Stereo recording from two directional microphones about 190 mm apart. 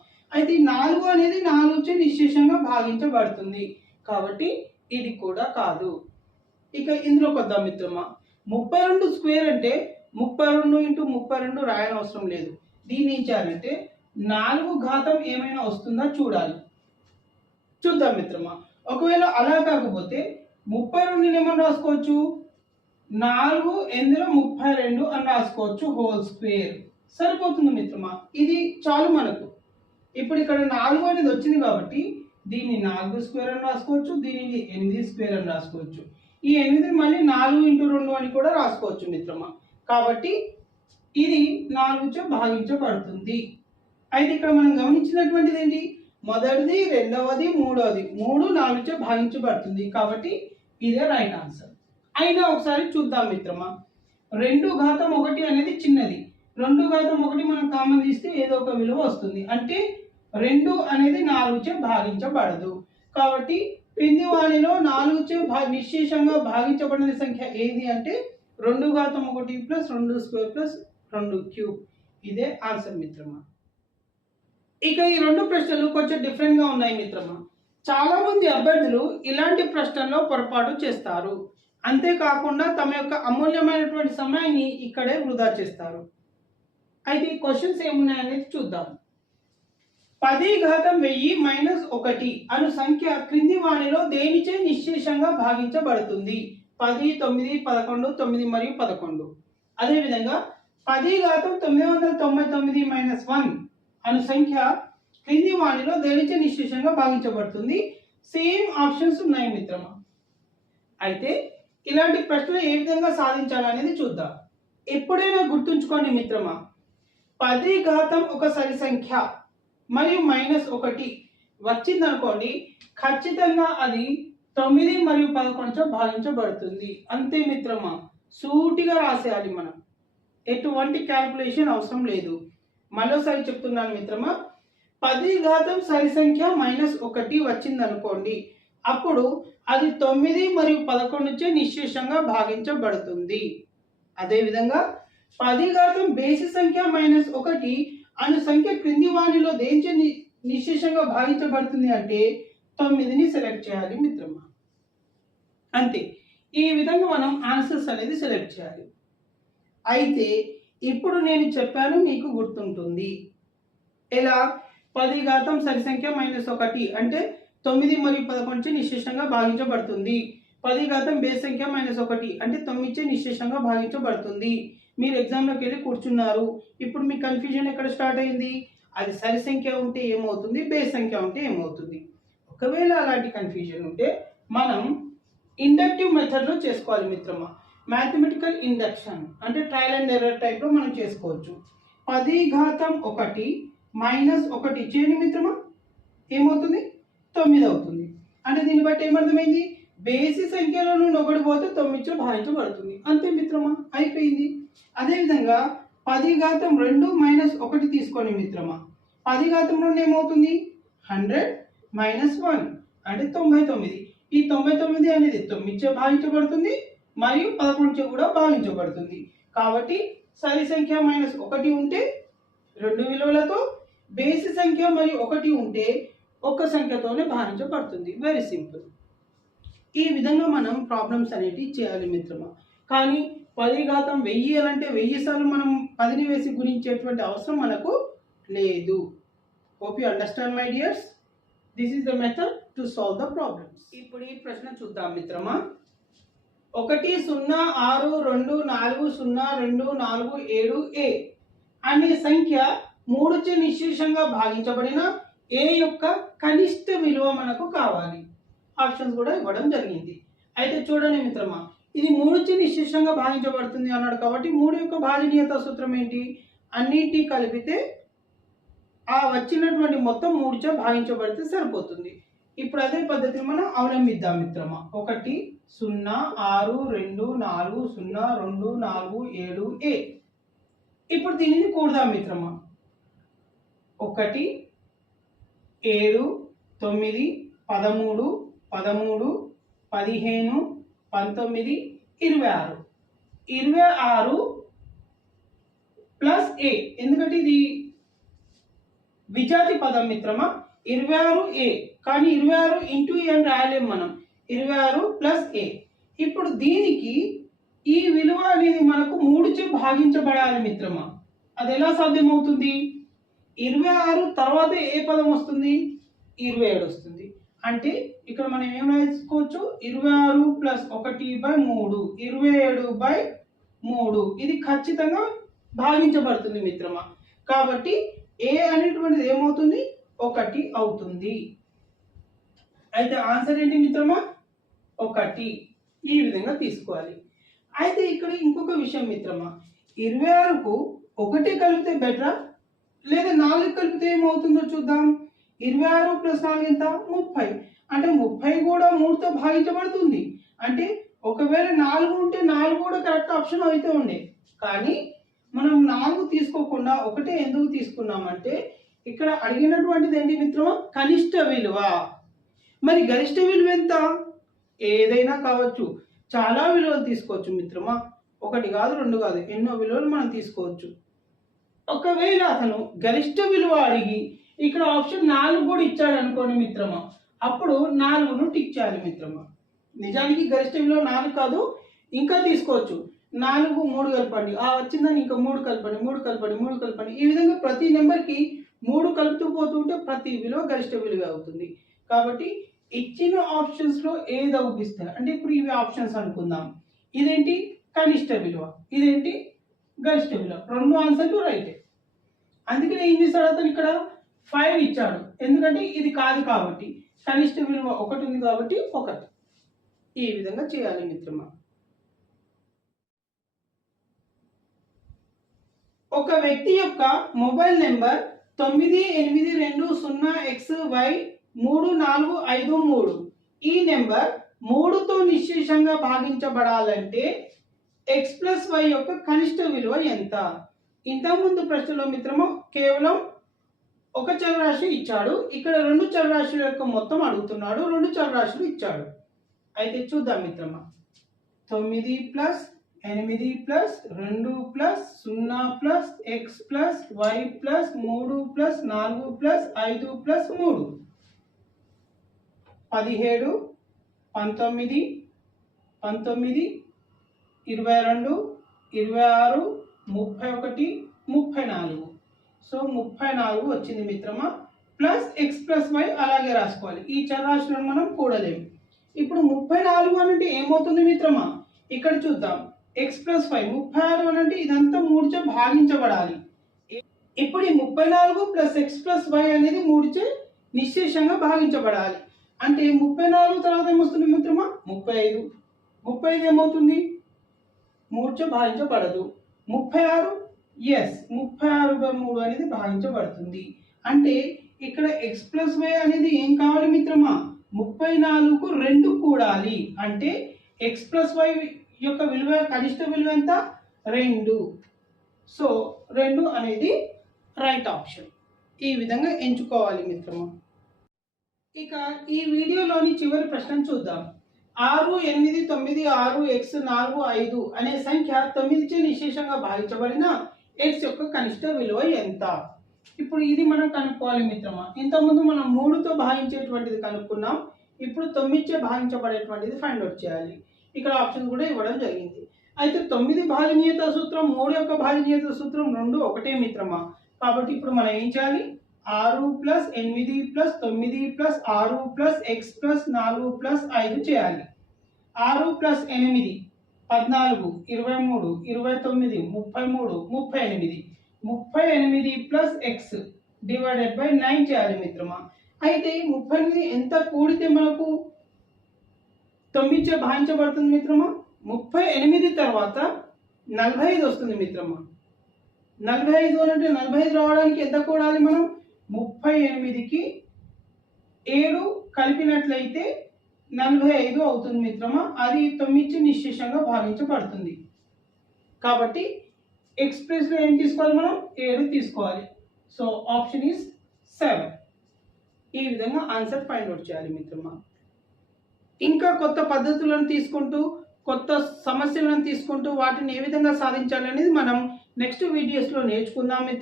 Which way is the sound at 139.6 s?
5° right (ahead or behind).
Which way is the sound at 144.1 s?
5° right (ahead or behind).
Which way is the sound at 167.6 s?
20° left (ahead or behind).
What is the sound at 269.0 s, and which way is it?
A man's voice, 10° right (ahead or behind).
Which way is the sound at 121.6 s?
15° right (ahead or behind).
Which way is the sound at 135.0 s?
10° right (ahead or behind).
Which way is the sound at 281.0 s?
15° right (ahead or behind).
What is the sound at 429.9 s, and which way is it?
A woman's voice, 15° right (ahead or behind).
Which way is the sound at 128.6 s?
10° right (ahead or behind).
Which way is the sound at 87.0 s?
10° left (ahead or behind).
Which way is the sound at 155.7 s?
10° left (ahead or behind).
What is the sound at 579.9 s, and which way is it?
Speech, centre (ahead or behind).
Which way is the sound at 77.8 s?
20° right (ahead or behind).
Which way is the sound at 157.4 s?
20° left (ahead or behind).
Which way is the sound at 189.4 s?
15° right (ahead or behind).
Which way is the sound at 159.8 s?
20° left (ahead or behind).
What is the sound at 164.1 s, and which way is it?
A woman's voice, 10° left (ahead or behind).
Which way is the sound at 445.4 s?
10° right (ahead or behind).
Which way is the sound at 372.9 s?
10° left (ahead or behind).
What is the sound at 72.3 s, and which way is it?
A woman's voice, centre (ahead or behind).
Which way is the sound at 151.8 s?
15° right (ahead or behind).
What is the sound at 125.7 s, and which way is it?
A woman's voice, 10° right (ahead or behind).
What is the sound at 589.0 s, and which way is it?
Speech, centre (ahead or behind).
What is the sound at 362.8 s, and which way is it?
A man's voice, 10° left (ahead or behind).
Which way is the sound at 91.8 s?
10° right (ahead or behind).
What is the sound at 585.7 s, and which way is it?
Speech, 10° right (ahead or behind).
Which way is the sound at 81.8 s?
10° left (ahead or behind).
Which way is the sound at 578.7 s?
10° right (ahead or behind).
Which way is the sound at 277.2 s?
15° right (ahead or behind).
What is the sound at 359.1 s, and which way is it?
A woman's voice, 15° right (ahead or behind).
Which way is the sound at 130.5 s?
10° right (ahead or behind).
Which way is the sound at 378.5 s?
5° right (ahead or behind).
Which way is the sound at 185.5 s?
10° right (ahead or behind).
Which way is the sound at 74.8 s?
10° right (ahead or behind).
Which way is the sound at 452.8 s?
15° right (ahead or behind).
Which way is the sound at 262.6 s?
15° right (ahead or behind).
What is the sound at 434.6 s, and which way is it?
A woman's voice, 20° right (ahead or behind).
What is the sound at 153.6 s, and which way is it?
A man's voice, 5° right (ahead or behind).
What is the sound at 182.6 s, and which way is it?
A woman's voice, 15° left (ahead or behind).